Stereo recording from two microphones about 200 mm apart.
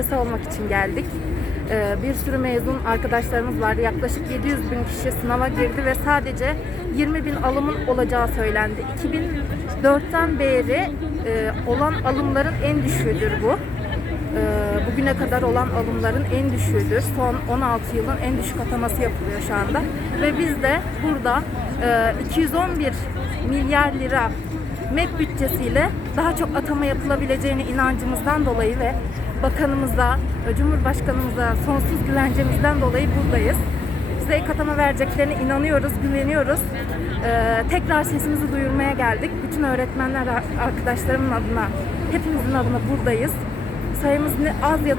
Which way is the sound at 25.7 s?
5° right (ahead or behind).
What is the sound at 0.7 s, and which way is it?
Speech, 5° right (ahead or behind).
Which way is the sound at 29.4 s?
5° right (ahead or behind).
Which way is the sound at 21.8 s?
5° right (ahead or behind).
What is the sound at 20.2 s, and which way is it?
Speech, 5° right (ahead or behind).